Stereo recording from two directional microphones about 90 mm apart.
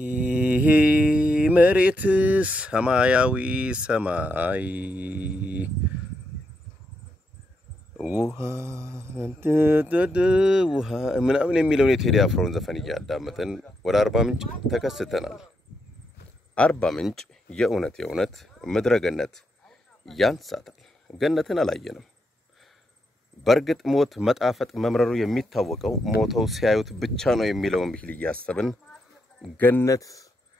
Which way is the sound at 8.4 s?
30° right (ahead or behind).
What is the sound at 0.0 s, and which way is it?
Mantra, 15° right (ahead or behind).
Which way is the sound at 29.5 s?
20° left (ahead or behind).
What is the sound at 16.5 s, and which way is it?
Speech, 10° left (ahead or behind).